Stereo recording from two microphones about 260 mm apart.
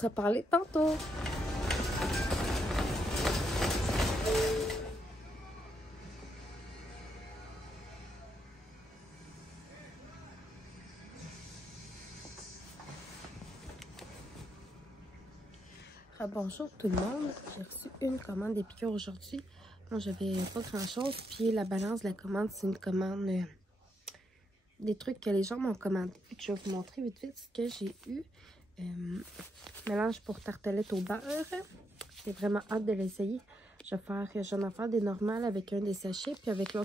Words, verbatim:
reparler tantôt. Bonjour tout le monde, j'ai reçu une commande d'Épicure aujourd'hui. Moi j'avais pas grand chose, puis la balance de la commande c'est une commande euh, des trucs que les gens m'ont commandé. Je vais vous montrer vite vite ce que j'ai eu. Euh, mélange pour tartelettes au beurre. J'ai vraiment hâte de l'essayer. Je vais faire, je vais en faire des normales avec un des sachets, puis avec l'autre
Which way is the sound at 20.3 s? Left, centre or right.
Centre.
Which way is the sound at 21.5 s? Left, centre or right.
Centre.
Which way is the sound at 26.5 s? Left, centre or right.
Centre.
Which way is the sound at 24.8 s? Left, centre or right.
Centre.